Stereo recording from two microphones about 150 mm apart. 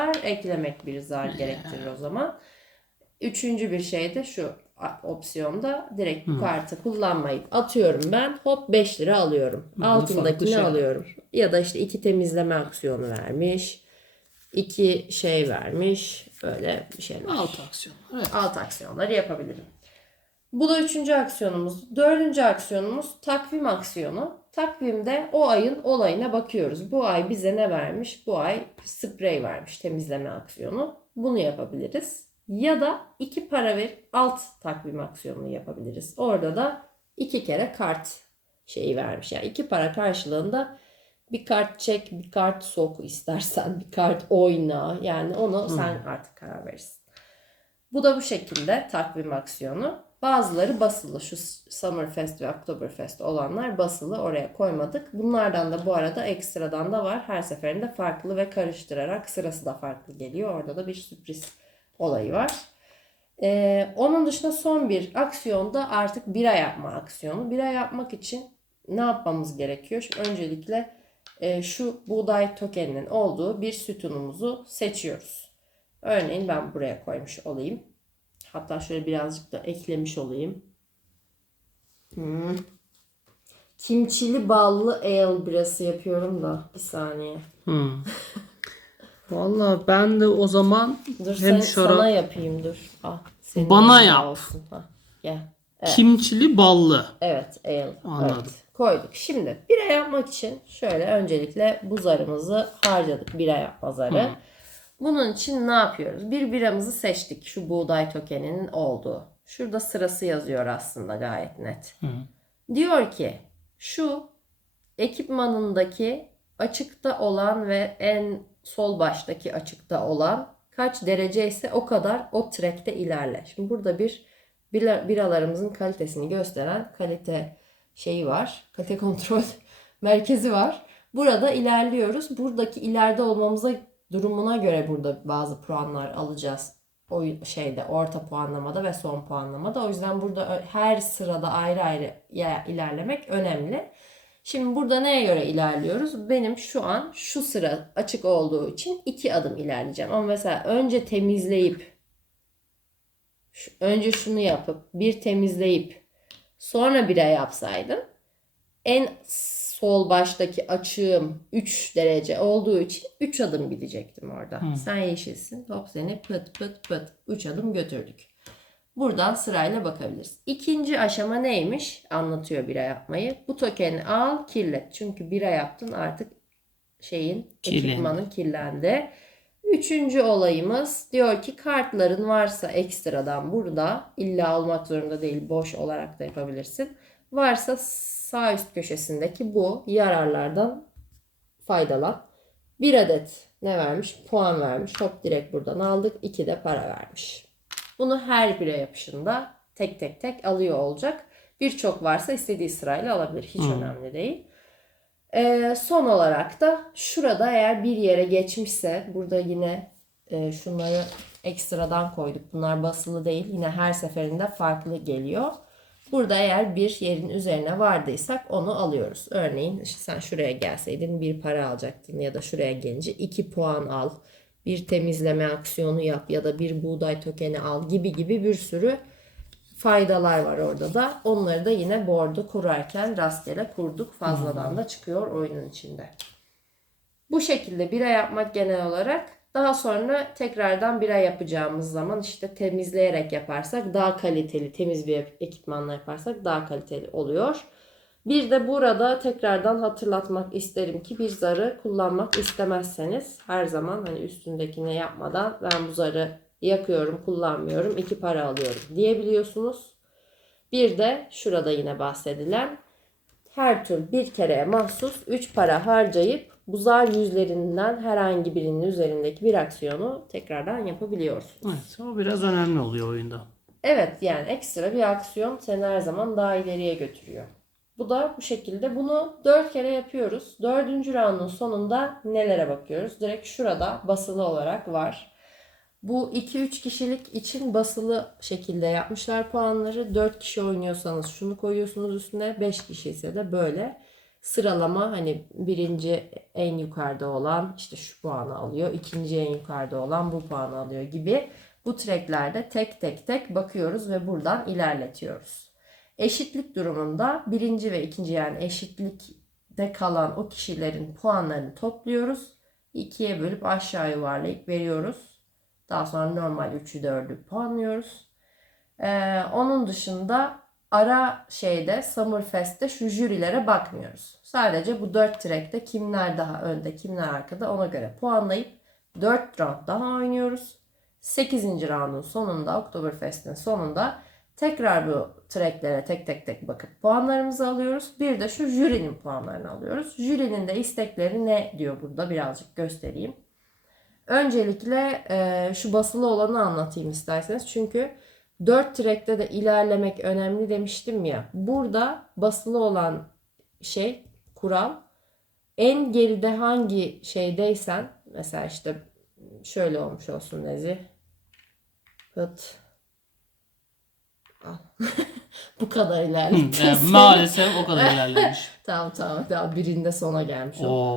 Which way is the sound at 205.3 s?
10° right (ahead or behind).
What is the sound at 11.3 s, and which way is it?
Speech, 60° right (ahead or behind).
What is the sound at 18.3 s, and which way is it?
Speech, 15° right (ahead or behind).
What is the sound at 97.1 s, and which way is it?
Speech, 15° right (ahead or behind).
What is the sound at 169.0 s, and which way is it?
Speech, 40° right (ahead or behind).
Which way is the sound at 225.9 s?
65° right (ahead or behind).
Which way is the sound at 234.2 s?
10° right (ahead or behind).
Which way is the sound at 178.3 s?
5° right (ahead or behind).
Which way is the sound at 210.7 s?
30° right (ahead or behind).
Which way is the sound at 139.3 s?
55° right (ahead or behind).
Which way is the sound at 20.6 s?
Centre (ahead or behind).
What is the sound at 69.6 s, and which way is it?
Speech, centre (ahead or behind).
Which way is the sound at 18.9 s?
5° left (ahead or behind).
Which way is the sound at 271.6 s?
20° left (ahead or behind).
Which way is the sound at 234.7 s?
Centre (ahead or behind).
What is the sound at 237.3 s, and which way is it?
Speech, 5° right (ahead or behind).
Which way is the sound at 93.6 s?
30° left (ahead or behind).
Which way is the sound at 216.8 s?
45° right (ahead or behind).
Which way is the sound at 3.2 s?
Centre (ahead or behind).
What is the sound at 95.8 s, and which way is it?
Speech, 30° left (ahead or behind).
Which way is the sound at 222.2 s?
90° right.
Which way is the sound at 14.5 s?
60° right (ahead or behind).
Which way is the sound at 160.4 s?
5° right (ahead or behind).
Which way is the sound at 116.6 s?
10° right (ahead or behind).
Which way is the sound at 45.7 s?
20° right (ahead or behind).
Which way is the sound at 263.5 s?
20° left (ahead or behind).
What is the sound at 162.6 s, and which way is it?
Speech, 10° right (ahead or behind).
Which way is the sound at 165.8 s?
30° right (ahead or behind).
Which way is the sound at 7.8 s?
50° right (ahead or behind).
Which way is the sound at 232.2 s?
40° right (ahead or behind).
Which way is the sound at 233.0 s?
25° right (ahead or behind).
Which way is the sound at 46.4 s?
5° right (ahead or behind).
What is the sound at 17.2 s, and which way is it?
Speech, 40° left (ahead or behind).